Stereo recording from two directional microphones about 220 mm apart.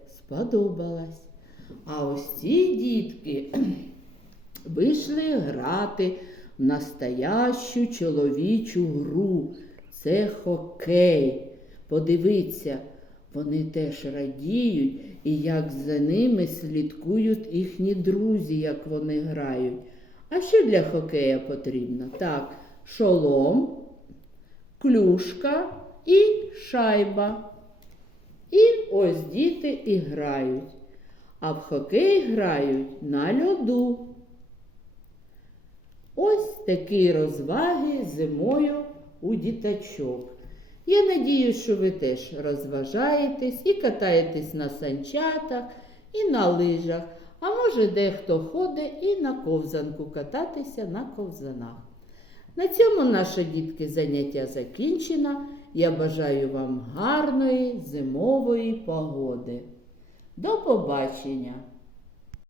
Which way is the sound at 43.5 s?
45° left (ahead or behind).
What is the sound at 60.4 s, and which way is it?
Speech, 10° left (ahead or behind).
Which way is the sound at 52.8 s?
50° left (ahead or behind).